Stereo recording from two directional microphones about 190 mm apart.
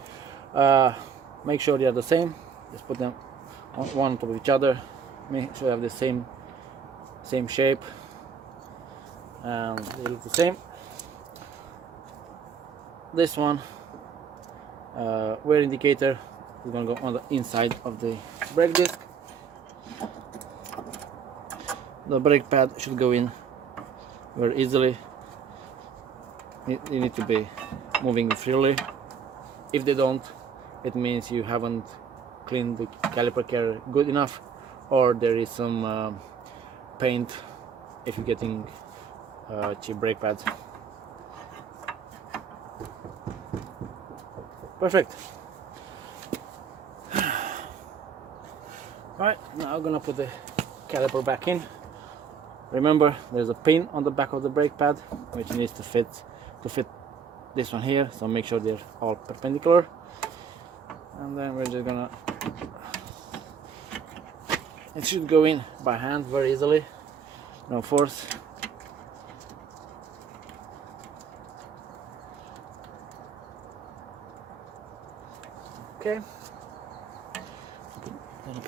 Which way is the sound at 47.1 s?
45° right (ahead or behind).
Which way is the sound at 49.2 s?
30° right (ahead or behind).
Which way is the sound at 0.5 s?
15° right (ahead or behind).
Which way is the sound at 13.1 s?
20° right (ahead or behind).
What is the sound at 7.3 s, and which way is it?
Speech, 20° right (ahead or behind).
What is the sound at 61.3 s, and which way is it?
Speech, 20° right (ahead or behind).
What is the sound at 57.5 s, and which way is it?
Speech, 25° right (ahead or behind).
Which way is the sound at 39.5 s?
25° right (ahead or behind).